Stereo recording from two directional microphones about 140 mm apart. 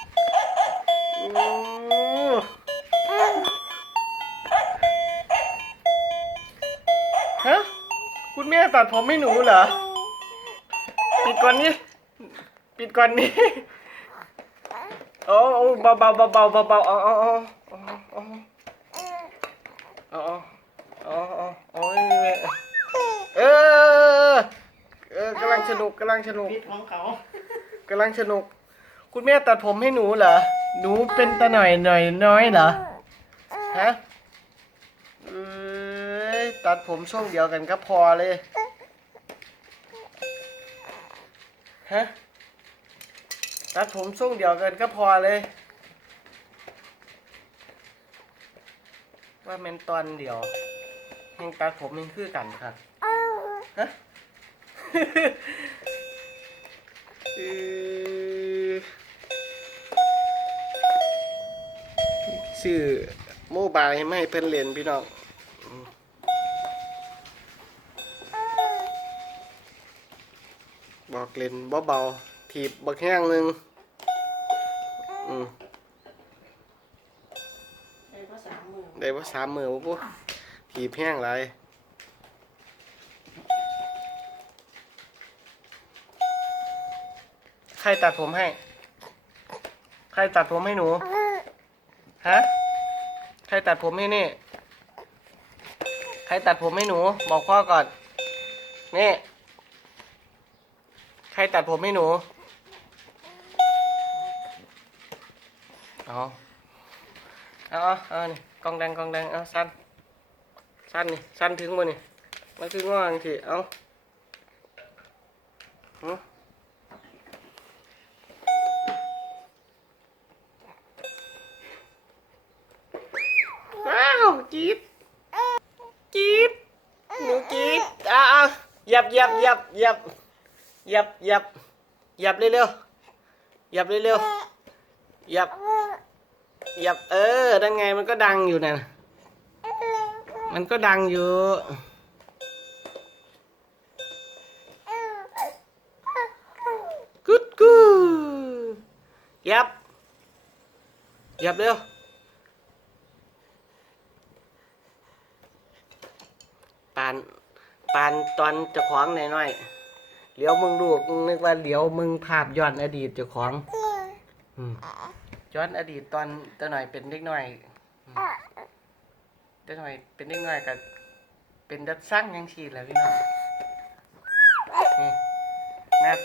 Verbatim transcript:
ฮะคุณแม่ตัดผมให้หนูเหรอปิดก่อนนี้ปิดก่อนนี้โอ้เบาเบาเบาเบาเบาเบาอ๋ออ๋ออ๋ออ๋ออ๋ออ๋ออ๋อโอ้ยเออเออกำลังสนุกกำลังสนุกปิดของเขากำลังสนุกคุณแม่ตัดผมให้หนูเหรอหนูเป็นตาหน่อยหน่อยน้อยเหรอฮะเอ้ยตัดผมช่วงเดียวกันก็พอเลยฮะตัดผมช่วงเดียวกันก็พอเลยว่าเป็นตอนเดียวยังตัดผมยังคือกันครับฮะชื่อโมบายไม่เพิ่นเล่นพี่น้องบอกเล่นเบาๆถีบบักแห้งหนึ่งอืมได้ภาษามือได้ภาษามือปุ๊บถีบแห้งไรใครตัดผมให้ใครตัดผมให้หนูฮะใครตัดผมให้นี่ใครตัดผมให้หนูบอกพ่อก่อนนี่ใครตัดผมให้หนูเอาเอาเอานี่กองแดงกองแดงเอาสั้นสั้นนี่สั้นถึงบ่นี่มันถึงว่าจังซี่เอาว้าวจี๊ดจี๊ดหนูจี๊ดอ่ะหยับหยับหยับหยับหยับหยับหยับเร็วๆหยับเร็วๆหยับหยับเออนั่นไงมันก็ดังอยู่นะมันก็ดังอยู่กุดกูหยับหยับเร็วปานปานตอนเจ้าของหน่อยๆเลี้ยวมึงลูกนึกว่าเลี้ยวมึงภาพย้อนอดีตเจ้าของย้อนอดีตตอนตัวหน่อยเป็นเด็กน้อยตัวหน่อยเป็นเด็กน้อยกับเป็นดัดสร้างยังชีแหละพี่น้องนี่หน้า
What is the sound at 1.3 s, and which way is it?
Music, 40° left (ahead or behind).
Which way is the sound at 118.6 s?
45° left (ahead or behind).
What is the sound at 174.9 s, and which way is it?
Doorbell, 90° left.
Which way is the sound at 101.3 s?
10° right (ahead or behind).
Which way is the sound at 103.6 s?
45° left (ahead or behind).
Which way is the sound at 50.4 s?
55° left (ahead or behind).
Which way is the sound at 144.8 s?
5° right (ahead or behind).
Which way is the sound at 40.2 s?
75° left (ahead or behind).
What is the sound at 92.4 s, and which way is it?
Doorbell, 65° left (ahead or behind).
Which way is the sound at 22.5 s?
25° left (ahead or behind).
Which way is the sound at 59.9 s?
30° left (ahead or behind).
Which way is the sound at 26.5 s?
60° left (ahead or behind).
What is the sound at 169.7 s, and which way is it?
Speech, centre (ahead or behind).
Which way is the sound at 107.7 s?
5° left (ahead or behind).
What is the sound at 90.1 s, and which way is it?
Speech, 5° left (ahead or behind).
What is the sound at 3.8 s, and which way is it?
Doorbell, 35° left (ahead or behind).